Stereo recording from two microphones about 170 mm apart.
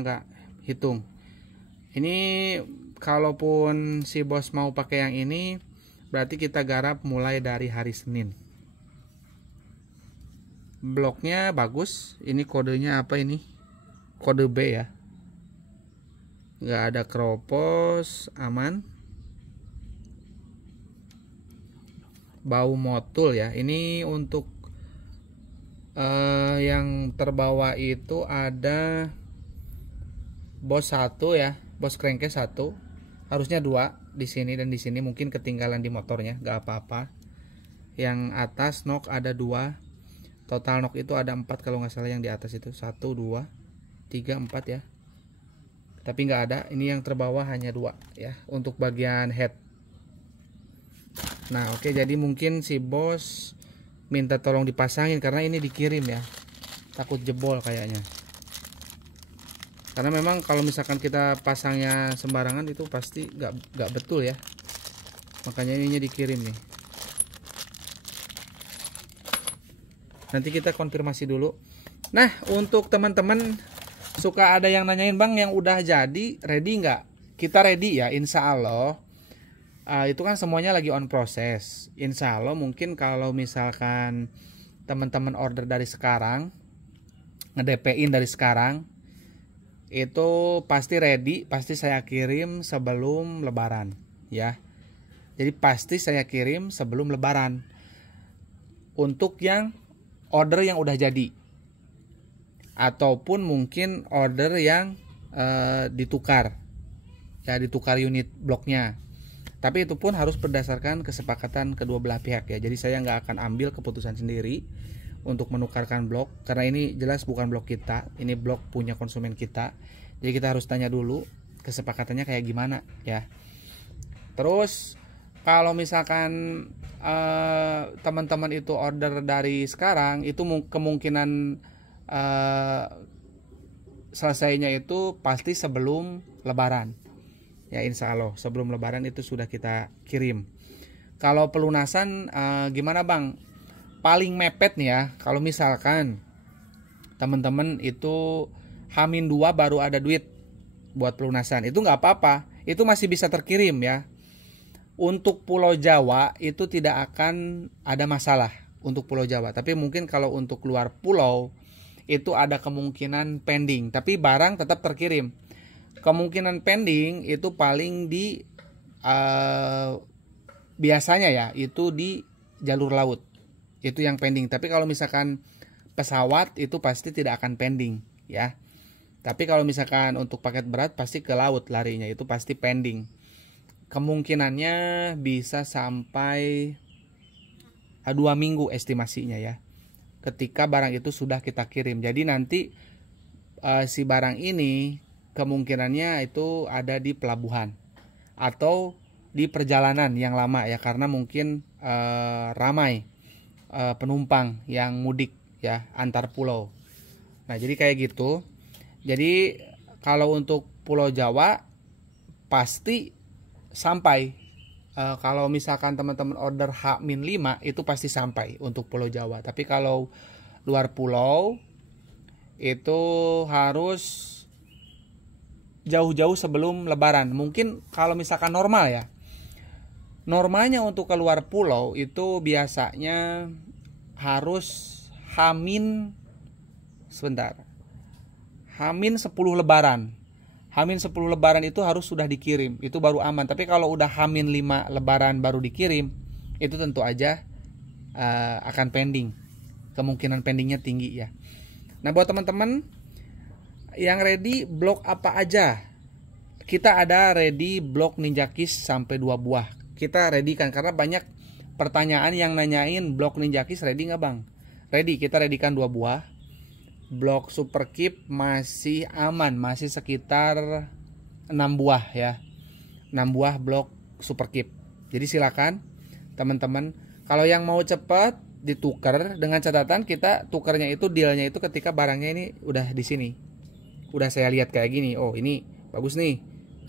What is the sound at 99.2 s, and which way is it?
A man's voice, 50° right (ahead or behind).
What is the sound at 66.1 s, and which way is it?
Speech, 90° right.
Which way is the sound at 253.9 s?
55° right (ahead or behind).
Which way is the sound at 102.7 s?
55° right (ahead or behind).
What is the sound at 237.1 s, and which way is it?
Speech, 45° right (ahead or behind).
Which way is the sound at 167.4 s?
50° right (ahead or behind).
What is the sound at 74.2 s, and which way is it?
Speech, 55° right (ahead or behind).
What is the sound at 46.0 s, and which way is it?
Speech, 55° right (ahead or behind).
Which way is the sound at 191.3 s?
45° right (ahead or behind).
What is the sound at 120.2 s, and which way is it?
Speech, 55° right (ahead or behind).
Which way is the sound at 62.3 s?
80° right.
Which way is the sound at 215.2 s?
45° right (ahead or behind).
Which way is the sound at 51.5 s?
70° right (ahead or behind).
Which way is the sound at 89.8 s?
55° right (ahead or behind).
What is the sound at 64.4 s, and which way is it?
Crumpling, 15° right (ahead or behind).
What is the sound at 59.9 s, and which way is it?
Speech, 70° right (ahead or behind).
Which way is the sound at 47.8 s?
65° right (ahead or behind).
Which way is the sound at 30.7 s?
65° right (ahead or behind).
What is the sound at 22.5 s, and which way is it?
Speech, 70° right (ahead or behind).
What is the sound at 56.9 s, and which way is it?
Speech, 60° right (ahead or behind).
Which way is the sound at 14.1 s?
70° right (ahead or behind).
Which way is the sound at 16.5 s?
65° right (ahead or behind).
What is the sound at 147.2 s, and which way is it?
Speech, 55° right (ahead or behind).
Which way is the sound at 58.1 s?
15° right (ahead or behind).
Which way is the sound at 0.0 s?
70° right (ahead or behind).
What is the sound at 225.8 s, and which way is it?
Speech, 45° right (ahead or behind).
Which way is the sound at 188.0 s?
50° right (ahead or behind).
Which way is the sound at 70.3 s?
60° right (ahead or behind).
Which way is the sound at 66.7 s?
15° right (ahead or behind).